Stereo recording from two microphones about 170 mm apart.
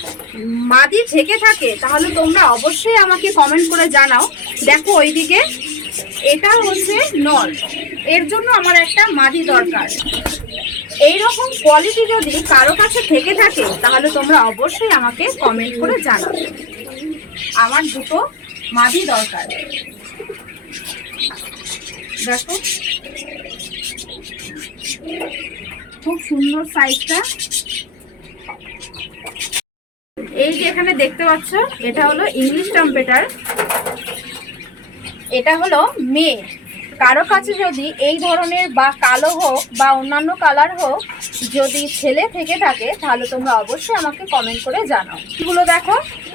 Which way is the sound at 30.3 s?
55° left (ahead or behind).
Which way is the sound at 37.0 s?
Centre (ahead or behind).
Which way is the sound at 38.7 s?
Centre (ahead or behind).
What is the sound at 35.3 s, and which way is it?
A woman's voice, 5° left (ahead or behind).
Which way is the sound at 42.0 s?
Centre (ahead or behind).